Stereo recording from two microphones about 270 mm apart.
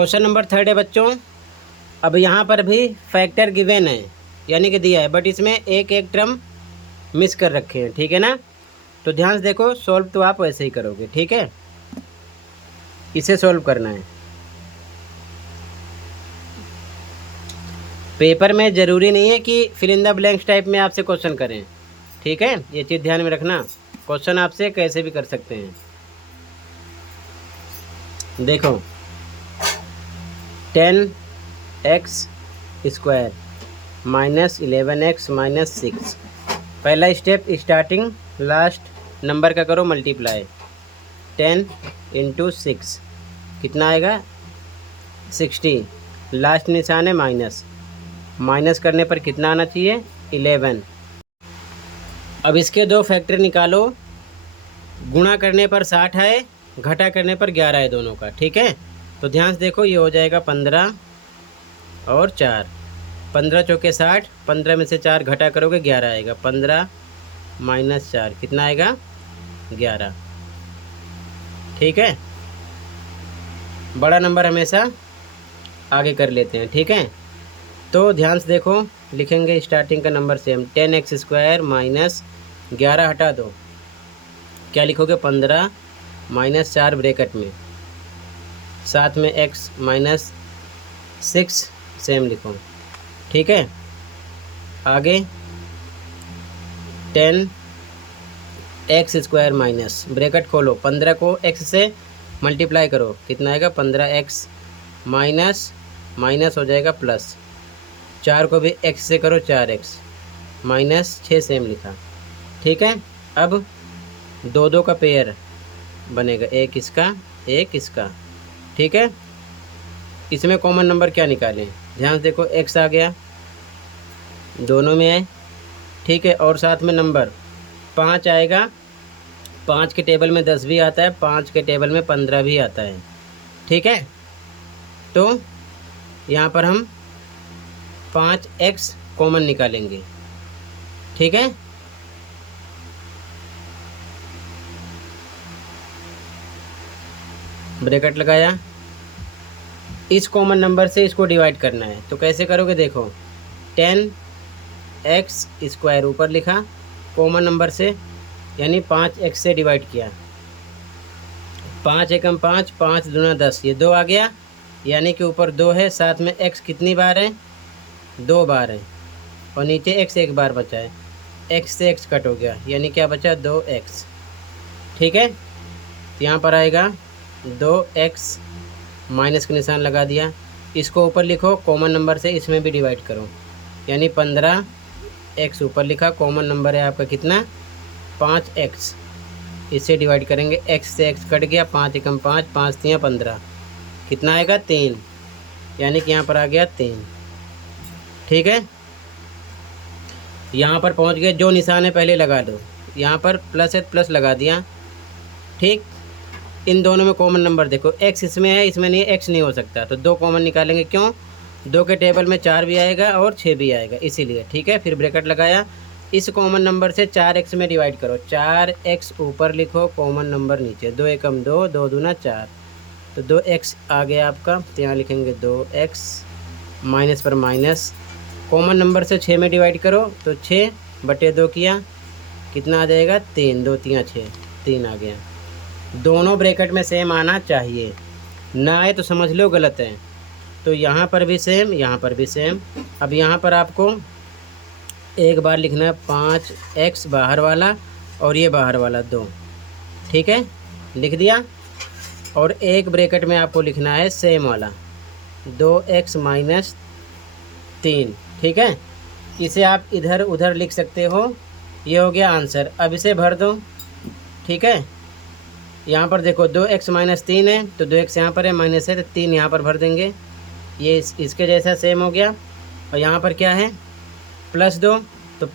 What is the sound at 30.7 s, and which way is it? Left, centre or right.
Speech, centre.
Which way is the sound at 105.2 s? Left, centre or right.
Right.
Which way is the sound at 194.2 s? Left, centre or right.
Centre.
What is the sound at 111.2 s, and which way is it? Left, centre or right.
Speech, right.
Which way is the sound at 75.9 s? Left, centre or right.
Centre.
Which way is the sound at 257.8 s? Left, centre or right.
Centre.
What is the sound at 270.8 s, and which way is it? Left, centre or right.
Speech, right.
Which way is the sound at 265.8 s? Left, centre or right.
Right.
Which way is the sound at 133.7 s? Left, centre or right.
Right.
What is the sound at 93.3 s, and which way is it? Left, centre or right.
Speech, right.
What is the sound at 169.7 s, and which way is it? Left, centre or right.
Speech, right.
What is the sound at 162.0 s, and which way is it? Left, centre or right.
Speech, right.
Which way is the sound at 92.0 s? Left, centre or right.
Centre.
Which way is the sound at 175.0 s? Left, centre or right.
Centre.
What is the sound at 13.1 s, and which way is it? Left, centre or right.
Speech, centre.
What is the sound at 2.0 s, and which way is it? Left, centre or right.
Speech, centre.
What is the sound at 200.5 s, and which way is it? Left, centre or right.
Speech, centre.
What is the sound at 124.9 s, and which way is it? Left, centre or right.
Speech, right.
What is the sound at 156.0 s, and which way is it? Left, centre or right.
Speech, right.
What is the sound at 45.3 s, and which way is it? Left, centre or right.
Speech, centre.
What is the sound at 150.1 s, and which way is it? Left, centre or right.
Speech, centre.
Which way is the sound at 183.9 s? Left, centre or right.
Centre.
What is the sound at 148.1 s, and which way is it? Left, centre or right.
Speech, right.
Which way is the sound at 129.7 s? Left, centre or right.
Centre.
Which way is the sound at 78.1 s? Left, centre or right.
Centre.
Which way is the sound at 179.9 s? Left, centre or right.
Right.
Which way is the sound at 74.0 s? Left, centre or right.
Centre.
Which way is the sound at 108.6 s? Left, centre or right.
Right.